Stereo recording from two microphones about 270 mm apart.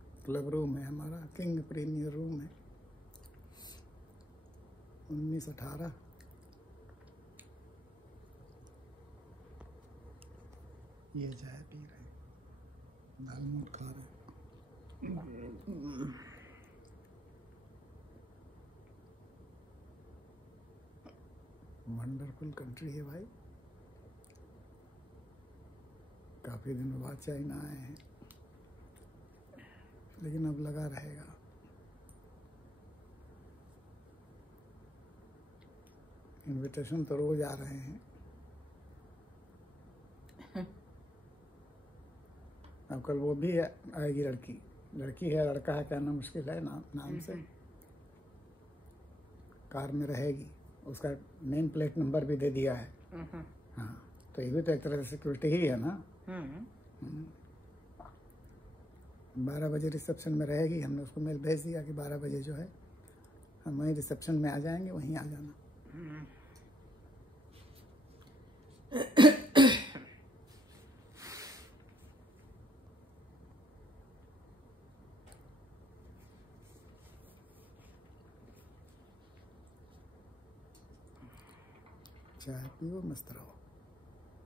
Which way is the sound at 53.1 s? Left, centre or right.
Centre.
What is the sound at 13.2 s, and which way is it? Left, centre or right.
Speech, right.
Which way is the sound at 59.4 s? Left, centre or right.
Centre.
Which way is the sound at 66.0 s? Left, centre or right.
Centre.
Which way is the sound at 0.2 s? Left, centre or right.
Centre.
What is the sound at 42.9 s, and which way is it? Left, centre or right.
Speech, centre.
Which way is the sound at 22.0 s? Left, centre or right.
Centre.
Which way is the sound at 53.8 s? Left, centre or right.
Centre.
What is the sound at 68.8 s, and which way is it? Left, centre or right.
Throat clearing, centre.